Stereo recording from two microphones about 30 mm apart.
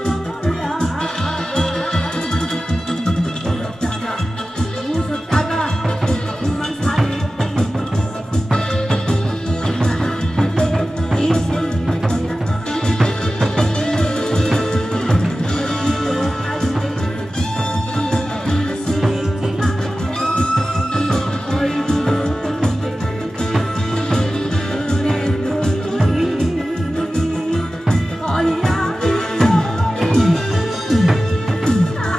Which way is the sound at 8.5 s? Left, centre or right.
Left.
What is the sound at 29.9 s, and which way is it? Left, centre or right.
Music, centre.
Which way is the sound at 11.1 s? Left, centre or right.
Left.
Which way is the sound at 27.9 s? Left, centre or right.
Centre.